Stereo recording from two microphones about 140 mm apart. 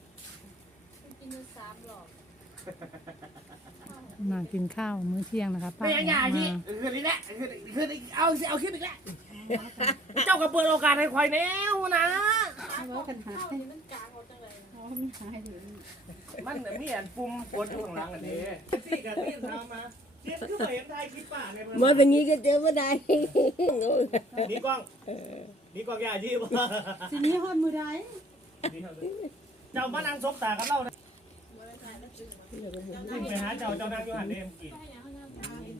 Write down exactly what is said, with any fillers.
กินอยู่สามหลอดมากินข้าวมื้อเที่ยงนะคะป้าไม่อย่างนี้คือนี่แหละคือคือเอาเอาคลิปอีกแล้วเจ้าก็เปิดโอกาสให้ควายแนวนะว่ากันหาให้มันกลางเอาจังเลยอ๋อมันหายถึงมันมีอันปุ่มกดอยู่ข้างหลังอันนี้สี่กับที่ทำมาเจ็ดคือเห็นได้คลิปป่าไงเมื่อเป็นนี้ก็เจอว่าได้นี่กล้องนี่กล้องใหญ่ที่ว่าทีนี้ฮอดมือได้เจ้ามานั่งซบตากันเล่านะไปหาเจ้าเจ้านั่งอยู่หันเองกิน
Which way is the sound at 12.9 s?
25° right (ahead or behind).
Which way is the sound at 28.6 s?
50° left (ahead or behind).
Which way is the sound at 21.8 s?
45° left (ahead or behind).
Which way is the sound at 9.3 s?
55° left (ahead or behind).